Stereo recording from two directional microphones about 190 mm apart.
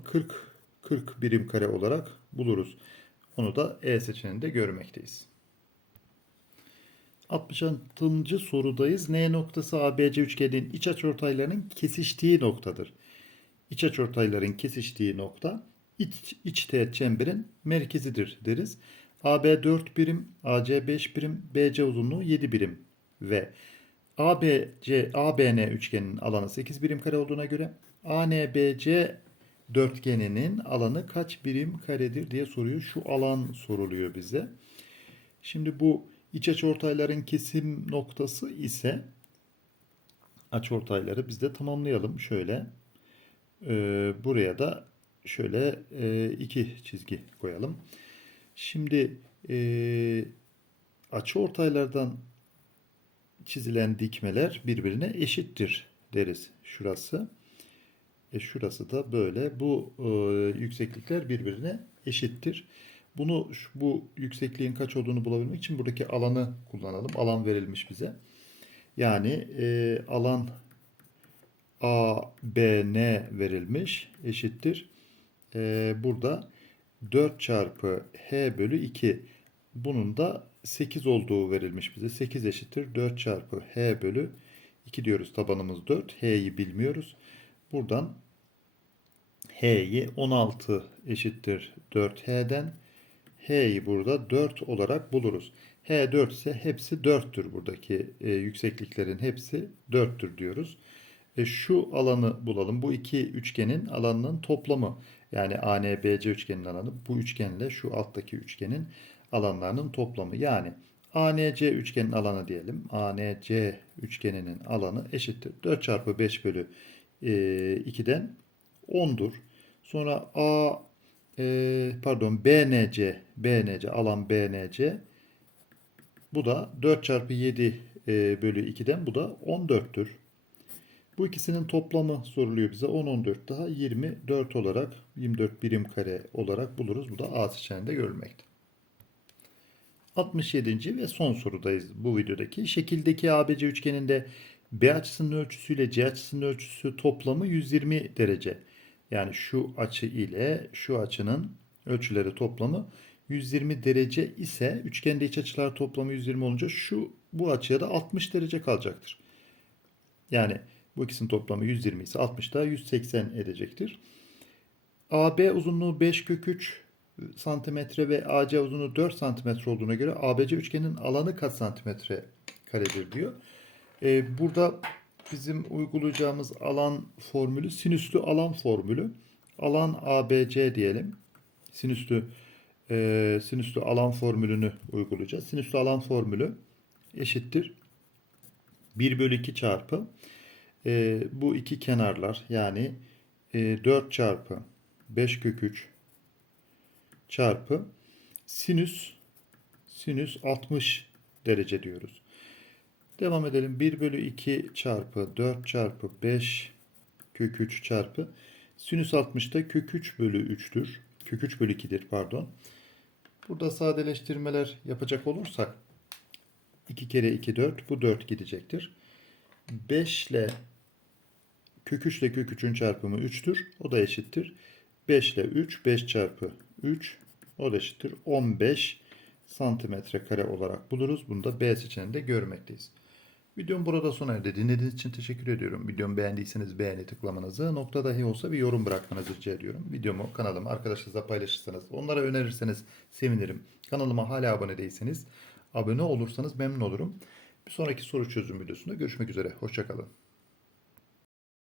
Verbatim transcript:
kırk kırk birim kare olarak buluruz. Onu da E seçeneğinde görmekteyiz. altmış altıncı sorudayız. N noktası A B C üçgenin iç açıortaylarının kesiştiği noktadır. İç açıortayların kesiştiği nokta iç, iç teğet çemberin merkezidir deriz. A B dört birim, A C beş birim, B C uzunluğu yedi birim ve A B C A B N üçgeninin alanı sekiz birim kare olduğuna göre A N B C dörtgeninin alanı kaç birim karedir diye soruyor. Şu alan soruluyor bize. Şimdi bu iç açıortayların kesim noktası ise açıortayları biz de tamamlayalım. Şöyle e, buraya da şöyle e, iki çizgi koyalım. Şimdi e, açıortaylardan çizilen dikmeler birbirine eşittir deriz. Şurası. E şurası da böyle. Bu e, yükseklikler birbirine eşittir. Bunu bu yüksekliğin kaç olduğunu bulabilmek için buradaki alanı kullanalım. Alan verilmiş bize. Yani e, alan A B N verilmiş. Eşittir. E, burada dört çarpı H bölü iki. Bunun da sekiz olduğu verilmiş bize. sekiz eşittir. dört çarpı H bölü iki diyoruz. Tabanımız dört. H'yi bilmiyoruz. Buradan H'yi on altı eşittir dört H'den. H'yi burada dört olarak buluruz. H dört ise hepsi dörttür. Buradaki e, yüksekliklerin hepsi dörttür diyoruz. E, şu alanı bulalım. Bu iki üçgenin alanının toplamı. Yani A N B C üçgenin alanı bu üçgenle şu alttaki üçgenin alanlarının toplamı. Yani A N C üçgenin alanı diyelim. A N C üçgeninin alanı eşittir. dört çarpı beş bölü iki'den on'dur. Sonra A e, pardon B N C B N C alan B N C bu da dört çarpı yedi e, bölü iki'den bu da on dört'tür. Bu ikisinin toplamı soruluyor bize. on on dört daha yirmi dört olarak yirmi dört birim kare olarak buluruz. Bu da A seçeneğinde görülmekte. altmış yedinci ve son sorudayız bu videodaki. Şekildeki A B C üçgeninde B açısının ölçüsüyle C açısının ölçüsü toplamı yüz yirmi derece. Yani şu açı ile şu açının ölçüleri toplamı yüz yirmi derece ise üçgende iç açılar toplamı yüz yirmi olunca şu bu açıya da altmış derece kalacaktır. Yani bu ikisinin toplamı yüz yirmi ise altmış da yüz seksen edecektir. A B uzunluğu beş kök üç santimetre ve A C uzunluğu dört santimetre olduğuna göre A B C üçgenin alanı kaç santimetre karedir diyor. Ee, burada bizim uygulayacağımız alan formülü sinüslü alan formülü. Alan A B C diyelim. Sinüslü e, sinüslü alan formülünü uygulayacağız. Sinüslü alan formülü eşittir bir bölü iki çarpı e, bu iki kenarlar yani e, dört çarpı beş kök üç çarpı sinüs sinüs altmış derece diyoruz. Devam edelim. bir bölü iki çarpı dört çarpı beş kök üç çarpı sinüs altmış'ta kök üç bölü üç'tür. Kök üç bölü iki'dir pardon. Burada sadeleştirmeler yapacak olursak iki kere iki dört bu dört gidecektir. beş ile kök üç ile kök üç'ün çarpımı üç'tür. O da eşittir. beş ile üç beş çarpı üç o da eşittir. on beş santimetre kare olarak buluruz. Bunu da B seçeneğinde görmekteyiz. Videom burada sona erdi. Dinlediğiniz için teşekkür ediyorum. Videomu beğendiyseniz beğeni tıklamanızı, nokta dahi olsa bir yorum bırakmanızı rica ediyorum. Videomu kanalıma arkadaşlarınızla paylaşırsanız, onlara önerirseniz sevinirim. Kanalıma hala abone değilseniz, abone olursanız memnun olurum. Bir sonraki soru çözüm videosunda görüşmek üzere. Hoşça kalın.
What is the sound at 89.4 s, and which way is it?
Speech, 35° left (ahead or behind).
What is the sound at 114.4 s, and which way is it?
Speech, 35° left (ahead or behind).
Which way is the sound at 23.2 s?
35° left (ahead or behind).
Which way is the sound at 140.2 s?
30° left (ahead or behind).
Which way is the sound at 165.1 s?
30° left (ahead or behind).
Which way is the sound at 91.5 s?
35° left (ahead or behind).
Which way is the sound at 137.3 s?
35° left (ahead or behind).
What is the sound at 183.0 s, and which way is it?
Speech, 35° left (ahead or behind).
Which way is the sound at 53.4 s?
40° left (ahead or behind).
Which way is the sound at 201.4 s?
35° left (ahead or behind).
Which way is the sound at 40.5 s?
35° left (ahead or behind).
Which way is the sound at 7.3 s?
30° left (ahead or behind).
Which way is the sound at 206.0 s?
35° left (ahead or behind).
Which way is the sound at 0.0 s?
35° left (ahead or behind).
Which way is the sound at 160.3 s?
35° left (ahead or behind).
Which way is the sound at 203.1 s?
30° left (ahead or behind).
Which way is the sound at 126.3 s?
35° left (ahead or behind).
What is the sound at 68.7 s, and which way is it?
Speech, 40° left (ahead or behind).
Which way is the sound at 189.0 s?
35° left (ahead or behind).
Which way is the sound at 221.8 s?
40° left (ahead or behind).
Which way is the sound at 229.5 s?
35° left (ahead or behind).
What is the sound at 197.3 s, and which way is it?
Speech, 35° left (ahead or behind).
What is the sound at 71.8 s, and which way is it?
Speech, 35° left (ahead or behind).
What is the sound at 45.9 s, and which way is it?
Speech, 35° left (ahead or behind).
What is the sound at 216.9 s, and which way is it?
Speech, 35° left (ahead or behind).